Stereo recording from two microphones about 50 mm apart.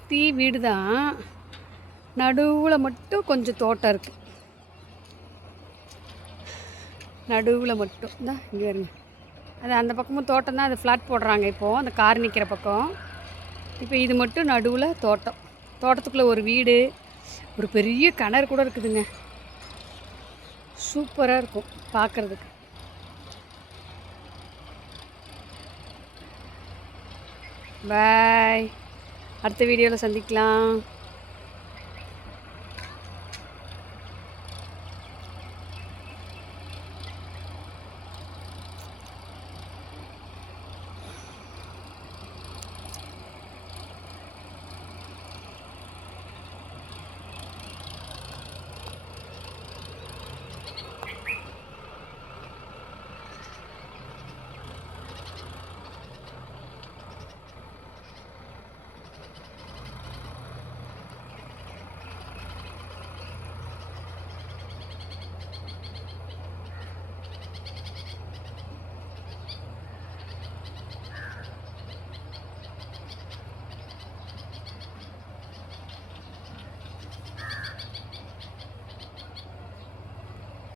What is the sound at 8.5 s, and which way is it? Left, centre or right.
Speech, left.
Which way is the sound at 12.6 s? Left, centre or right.
Right.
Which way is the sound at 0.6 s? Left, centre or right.
Right.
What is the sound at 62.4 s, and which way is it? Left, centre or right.
Vehicle, left.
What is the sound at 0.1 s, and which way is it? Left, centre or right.
Speech, right.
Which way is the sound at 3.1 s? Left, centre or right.
Right.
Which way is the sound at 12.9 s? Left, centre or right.
Left.